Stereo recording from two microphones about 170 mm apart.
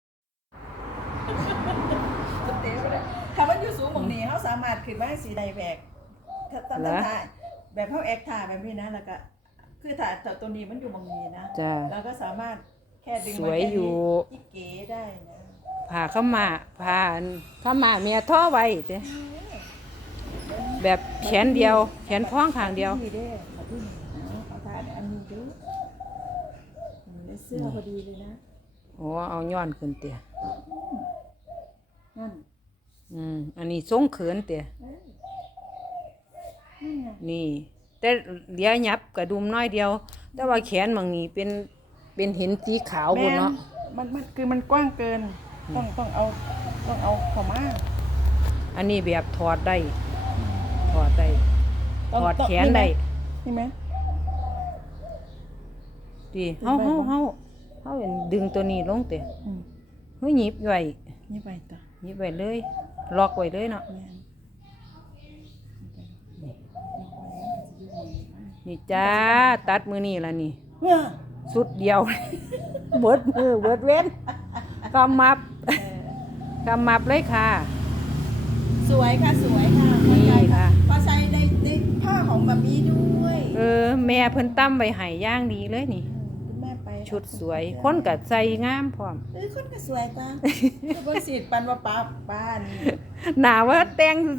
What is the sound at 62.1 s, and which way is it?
Speech, centre (ahead or behind).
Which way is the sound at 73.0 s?
15° right (ahead or behind).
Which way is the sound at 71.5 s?
5° right (ahead or behind).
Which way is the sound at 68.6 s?
Centre (ahead or behind).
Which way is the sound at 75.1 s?
15° right (ahead or behind).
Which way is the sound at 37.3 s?
10° right (ahead or behind).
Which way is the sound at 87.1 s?
Centre (ahead or behind).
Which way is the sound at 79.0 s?
40° right (ahead or behind).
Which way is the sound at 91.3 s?
35° right (ahead or behind).